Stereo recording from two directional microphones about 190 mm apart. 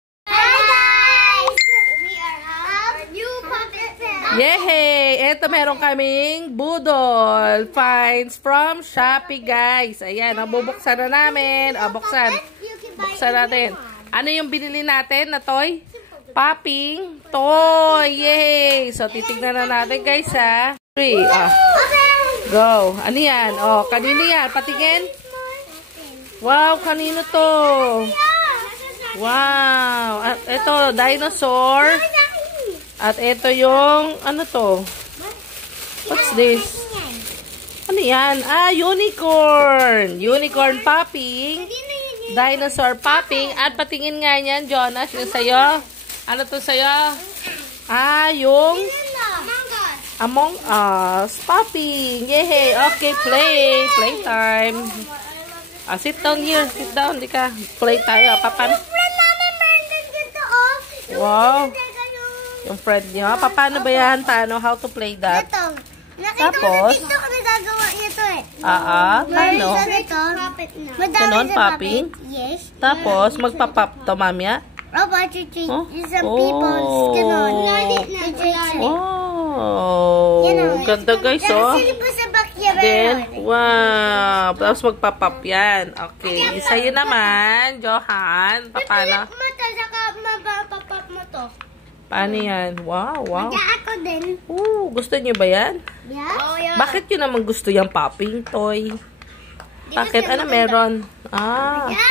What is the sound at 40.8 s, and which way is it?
A woman's voice, 15° left (ahead or behind).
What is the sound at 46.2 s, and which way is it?
Speech, 20° left (ahead or behind).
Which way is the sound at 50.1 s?
15° left (ahead or behind).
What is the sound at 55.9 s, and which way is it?
A woman's voice, 5° left (ahead or behind).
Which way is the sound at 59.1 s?
20° right (ahead or behind).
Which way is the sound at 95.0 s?
10° left (ahead or behind).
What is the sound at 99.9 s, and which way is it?
A woman's voice, 10° left (ahead or behind).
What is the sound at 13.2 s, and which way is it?
A woman's voice, 20° left (ahead or behind).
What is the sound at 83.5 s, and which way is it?
A woman's voice, 5° left (ahead or behind).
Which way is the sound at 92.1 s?
10° left (ahead or behind).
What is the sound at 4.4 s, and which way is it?
A woman's voice, 25° left (ahead or behind).